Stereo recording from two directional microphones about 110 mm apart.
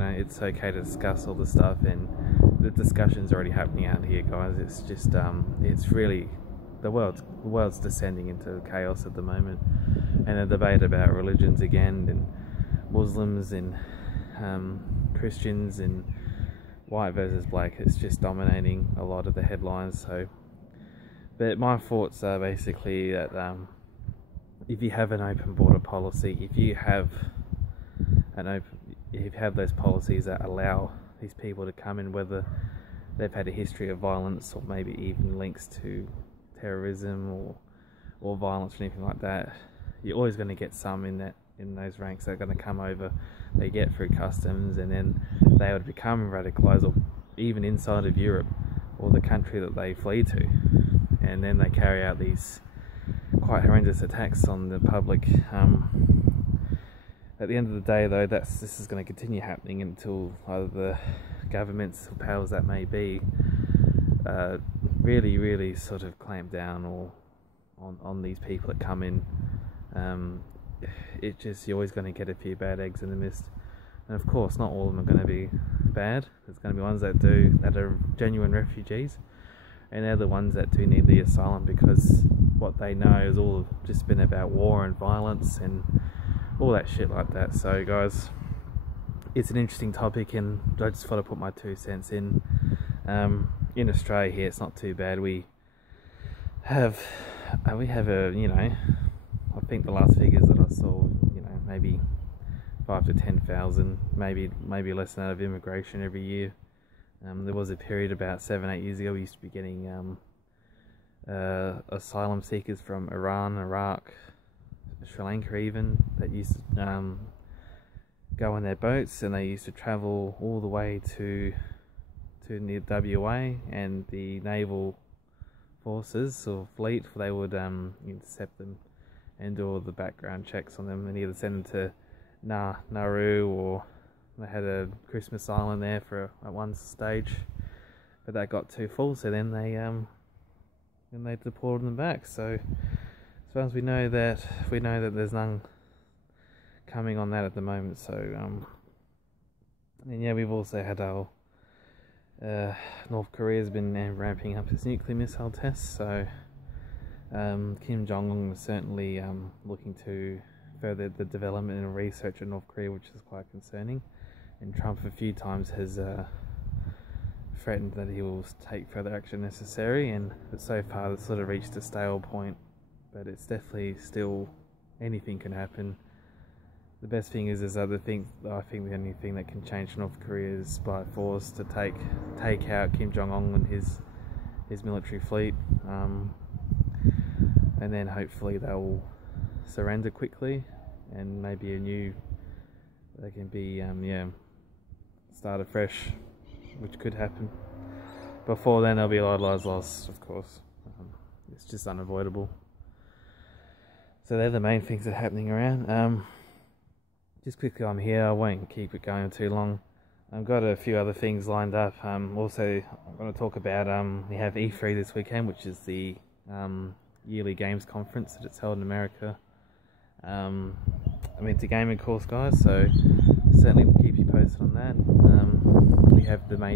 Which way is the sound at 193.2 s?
25° left (ahead or behind).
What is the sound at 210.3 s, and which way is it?
Speech, 25° left (ahead or behind).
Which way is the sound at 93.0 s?
25° left (ahead or behind).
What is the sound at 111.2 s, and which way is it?
Speech, 20° left (ahead or behind).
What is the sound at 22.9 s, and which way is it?
Speech, 25° left (ahead or behind).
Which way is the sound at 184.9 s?
25° left (ahead or behind).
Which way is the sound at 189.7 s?
35° left (ahead or behind).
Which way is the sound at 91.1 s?
30° left (ahead or behind).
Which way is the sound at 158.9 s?
25° left (ahead or behind).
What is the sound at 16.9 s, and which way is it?
Speech, 25° left (ahead or behind).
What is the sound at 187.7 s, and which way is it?
Speech, 25° left (ahead or behind).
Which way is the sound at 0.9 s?
10° left (ahead or behind).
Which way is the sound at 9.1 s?
35° left (ahead or behind).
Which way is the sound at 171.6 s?
40° left (ahead or behind).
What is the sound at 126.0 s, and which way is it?
Speech, 15° left (ahead or behind).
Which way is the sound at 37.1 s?
35° left (ahead or behind).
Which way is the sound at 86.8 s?
25° left (ahead or behind).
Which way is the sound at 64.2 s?
25° left (ahead or behind).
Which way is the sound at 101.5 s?
20° left (ahead or behind).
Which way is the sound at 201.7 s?
40° left (ahead or behind).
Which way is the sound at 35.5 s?
15° left (ahead or behind).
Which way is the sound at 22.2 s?
15° left (ahead or behind).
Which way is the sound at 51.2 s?
30° left (ahead or behind).